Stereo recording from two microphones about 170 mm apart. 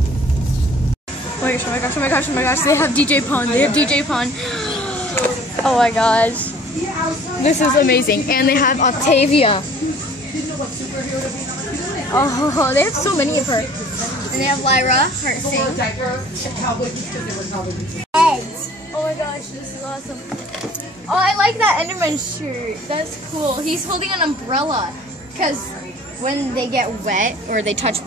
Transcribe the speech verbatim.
Oh my gosh, oh my gosh, oh my gosh, oh my gosh, they have D J Pun, they have D J Pun. Oh my gosh. This is amazing. And they have Octavia. Oh, they have so many of her. And they have Lyra, Heart Sing. Heads. Oh my gosh, this is awesome. Oh, I like that Enderman shirt. That's cool. He's holding an umbrella because when they get wet or they touch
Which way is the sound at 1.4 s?
10° left (ahead or behind).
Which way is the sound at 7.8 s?
60° left (ahead or behind).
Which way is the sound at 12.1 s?
20° left (ahead or behind).